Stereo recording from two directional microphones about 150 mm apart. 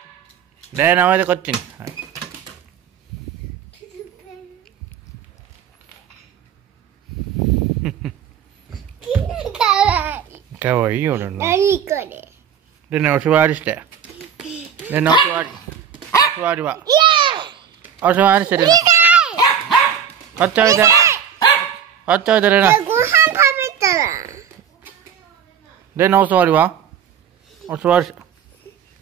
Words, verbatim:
දැන් නවද කොච්චින් කවයි ඔන්න නයි කොනේ දැන් ඔසවාරිස්ට දැන් ඔසවාරි ඔසවාරි වා ඔසවාරි සෙරන අච්චායිද අච්චායිද රෙන ගුහන් පවිතර දැන් ඔසවාරි වා ඔසවාරි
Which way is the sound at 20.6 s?
20° right (ahead or behind).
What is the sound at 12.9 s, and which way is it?
Speech, 10° right (ahead or behind).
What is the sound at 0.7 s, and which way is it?
Speech, 15° right (ahead or behind).